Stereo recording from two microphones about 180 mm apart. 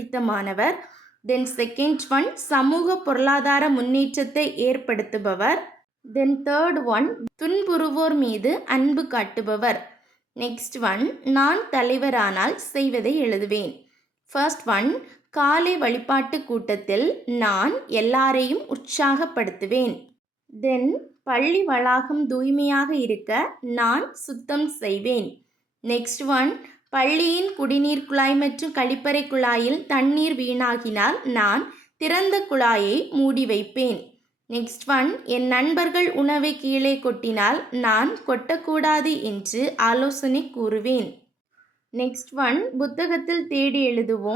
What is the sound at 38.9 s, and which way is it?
Speech, 15° left (ahead or behind).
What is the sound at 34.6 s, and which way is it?
A woman's voice, centre (ahead or behind).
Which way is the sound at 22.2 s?
Centre (ahead or behind).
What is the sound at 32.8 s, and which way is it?
Speech, 15° left (ahead or behind).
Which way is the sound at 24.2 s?
5° right (ahead or behind).